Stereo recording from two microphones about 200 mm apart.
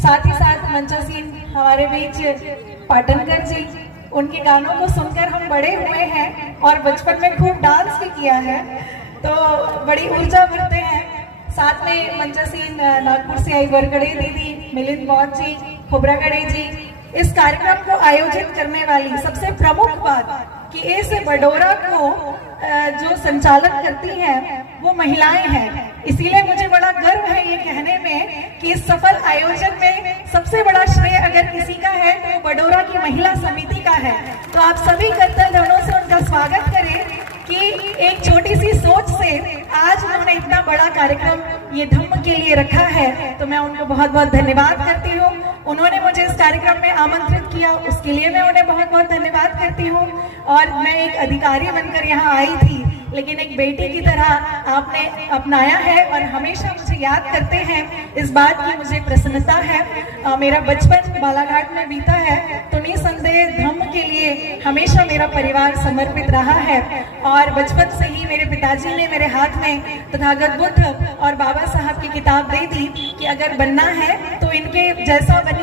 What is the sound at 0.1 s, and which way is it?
Music, 30° left (ahead or behind).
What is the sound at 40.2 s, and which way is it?
A man's voice, 60° right (ahead or behind).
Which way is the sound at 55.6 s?
60° right (ahead or behind).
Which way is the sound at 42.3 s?
65° right (ahead or behind).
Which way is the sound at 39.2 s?
65° right (ahead or behind).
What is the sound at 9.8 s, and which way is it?
A woman's voice, 30° left (ahead or behind).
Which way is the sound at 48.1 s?
60° right (ahead or behind).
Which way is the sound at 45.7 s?
60° right (ahead or behind).